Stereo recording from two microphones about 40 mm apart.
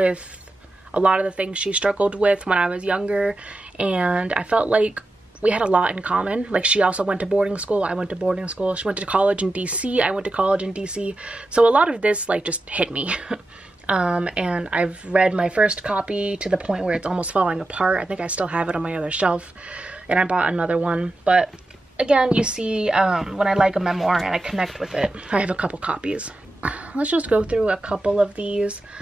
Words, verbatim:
with a lot of the things she struggled with when I was younger, and I felt like we had a lot in common. Like, she also went to boarding school, I went to boarding school, she went to college in D C, I went to college in D C, so a lot of this like just hit me. Um, and I've read my first copy to the point where it's almost falling apart. I think I still have it on my other shelf, and I bought another one. But again, you see, um, when I like a memoir and I connect with it, I have a couple copies. Let's just go through a couple of these.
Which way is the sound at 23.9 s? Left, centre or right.
Centre.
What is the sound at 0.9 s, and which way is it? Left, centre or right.
Speech, right.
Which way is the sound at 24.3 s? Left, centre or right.
Centre.